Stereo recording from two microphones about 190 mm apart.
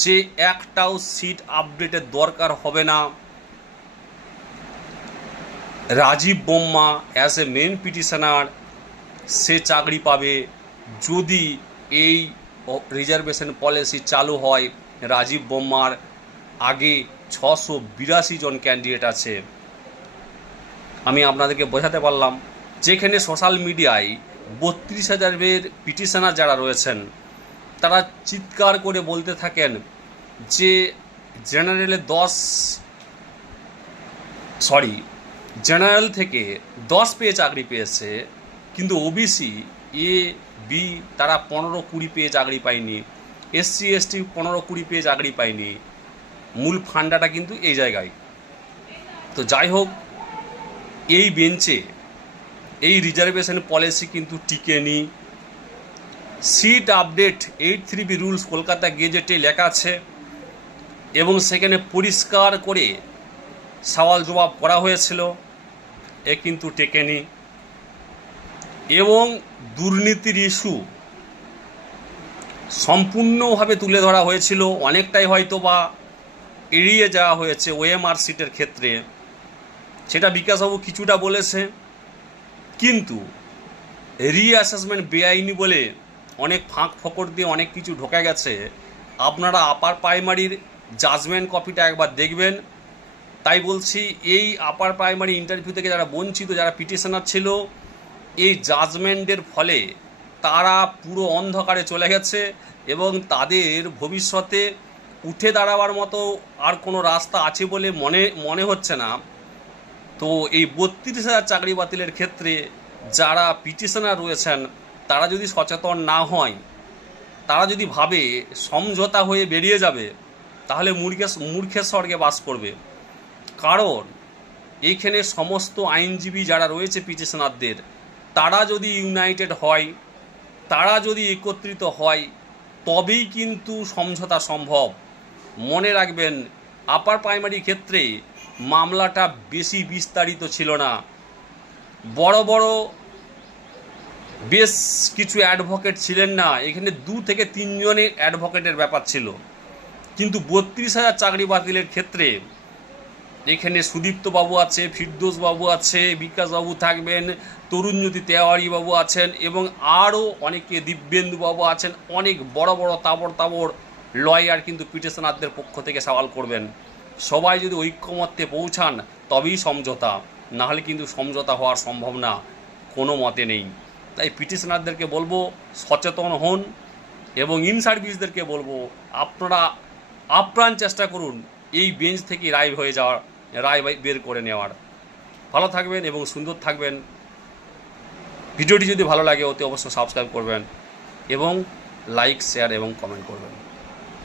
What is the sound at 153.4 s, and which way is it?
A man's voice, 15° left (ahead or behind).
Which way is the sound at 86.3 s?
15° left (ahead or behind).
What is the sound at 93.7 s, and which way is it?
Speech, 15° left (ahead or behind).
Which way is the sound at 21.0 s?
15° left (ahead or behind).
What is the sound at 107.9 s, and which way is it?
A man's voice, 15° left (ahead or behind).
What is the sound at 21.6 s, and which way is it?
A man's voice, 15° left (ahead or behind).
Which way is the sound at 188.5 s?
15° left (ahead or behind).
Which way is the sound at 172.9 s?
15° left (ahead or behind).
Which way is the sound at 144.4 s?
15° left (ahead or behind).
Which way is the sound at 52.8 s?
15° left (ahead or behind).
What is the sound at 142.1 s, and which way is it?
Speech, 15° left (ahead or behind).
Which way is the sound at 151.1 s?
15° left (ahead or behind).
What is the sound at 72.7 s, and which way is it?
A man's voice, 15° left (ahead or behind).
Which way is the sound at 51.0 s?
15° left (ahead or behind).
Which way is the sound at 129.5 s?
15° left (ahead or behind).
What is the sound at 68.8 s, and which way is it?
A man's voice, 15° left (ahead or behind).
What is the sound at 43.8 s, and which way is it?
A man's voice, 15° left (ahead or behind).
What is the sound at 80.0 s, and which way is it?
A man's voice, 15° left (ahead or behind).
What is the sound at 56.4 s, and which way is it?
A man's voice, 15° left (ahead or behind).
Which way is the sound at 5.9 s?
15° left (ahead or behind).